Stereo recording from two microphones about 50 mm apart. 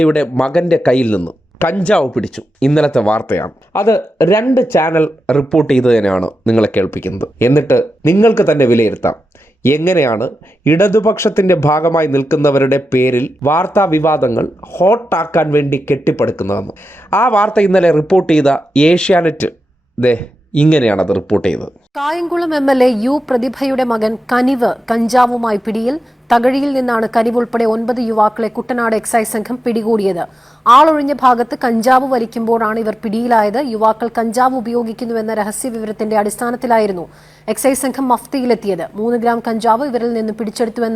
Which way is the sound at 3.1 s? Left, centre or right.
Left.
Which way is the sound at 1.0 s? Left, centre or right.
Left.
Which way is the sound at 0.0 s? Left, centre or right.
Centre.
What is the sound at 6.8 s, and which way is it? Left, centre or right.
Speech, left.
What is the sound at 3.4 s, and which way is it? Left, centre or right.
Speech, left.